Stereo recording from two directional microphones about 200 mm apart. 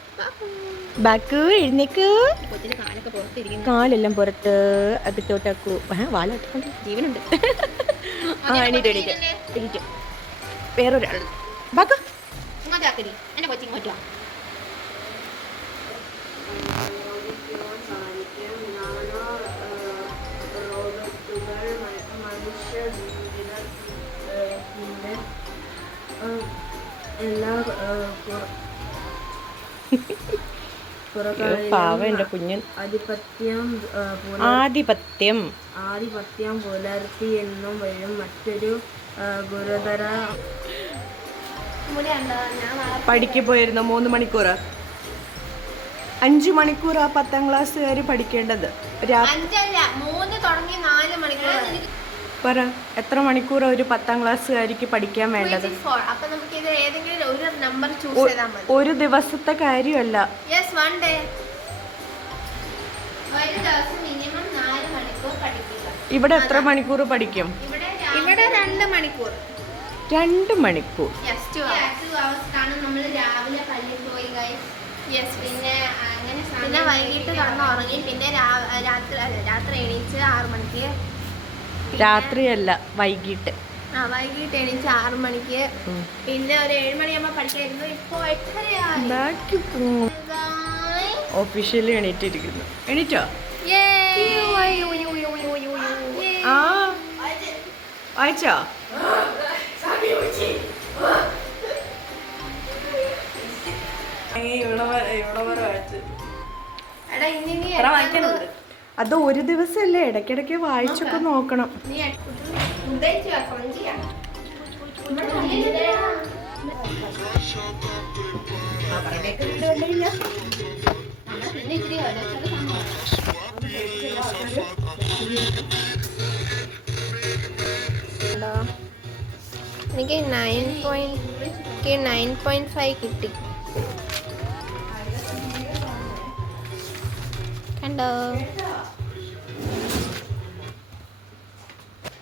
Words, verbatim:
Baku എഴുന്നേക്ക്. കാലെല്ലാം പുറത്ത് അകത്തോട്ടാക്കൂ. വാല ജീവനുണ്ട്. ആ എണീറ്റ് എണീറ്റ് എണീറ്റ്. വേറൊരാൾ ബാക്കു ആധിപത്യം ആധിപത്യം ആധിപത്യം പുലർത്തി എന്നും വരും മറ്റൊരു ഗുരുതര. പഠിക്കാൻ പോയിരുന്നു മൂന്ന് മണിക്കൂർ അഞ്ചു മണിക്കൂറാ പത്താം ക്ലാസ്സുകാർ പഠിക്കേണ്ടത്. പറ എത്ര മണിക്കൂർ ഒരു പത്താം ക്ലാസ്സുകാരിക്ക് പഠിക്കാൻ വേണ്ടത്? ഒരു ദിവസത്തെ കാര്യമല്ല. ഇവിടെ എത്ര മണിക്കൂർ പഠിക്കും? ഇവിടെ രണ്ട് മണിക്കൂർ രണ്ട് മണിക്കൂർ പിന്നെ വൈകിട്ട് കിടന്ന് ഉറങ്ങി. പിന്നെ രാത്രി രാത്രി എണീച്ച് ആറു മണിക്ക്. രാത്രിയല്ല വൈകിട്ട്. ആ വൈകിട്ട് എണീച്ച് ആറു മണിക്ക്. പിന്നെ ഒരു ഏഴ് മണിയാകുമ്പോ പഠിക്കായിരുന്നു. ഇപ്പൊ ഒഫീഷ്യലി എണീറ്റിരിക്കുന്നു. എണീറ്റോ? ആ വായിച്ചോ? അത് ഒരു ദിവസമല്ലേ, ഇടയ്ക്കിടയ്ക്ക് വായിച്ചൊക്കെ നോക്കണം. എനിക്ക് nine point nine point five കിട്ടി. കണ്ടോ?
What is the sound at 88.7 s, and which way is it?
A child's voice, 5° left (ahead or behind).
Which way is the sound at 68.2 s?
25° left (ahead or behind).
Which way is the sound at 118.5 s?
40° left (ahead or behind).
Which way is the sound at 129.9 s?
5° right (ahead or behind).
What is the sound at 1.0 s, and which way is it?
Speech, 5° left (ahead or behind).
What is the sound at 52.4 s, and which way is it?
Speech, centre (ahead or behind).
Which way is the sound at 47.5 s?
15° right (ahead or behind).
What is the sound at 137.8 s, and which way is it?
A woman's voice, centre (ahead or behind).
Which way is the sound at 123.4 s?
40° left (ahead or behind).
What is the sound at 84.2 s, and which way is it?
A woman's voice, 20° left (ahead or behind).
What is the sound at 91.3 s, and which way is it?
A woman's voice, 5° left (ahead or behind).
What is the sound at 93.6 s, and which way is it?
A woman's voice, 20° left (ahead or behind).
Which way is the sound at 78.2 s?
20° left (ahead or behind).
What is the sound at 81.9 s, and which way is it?
A woman's voice, centre (ahead or behind).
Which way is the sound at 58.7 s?
5° left (ahead or behind).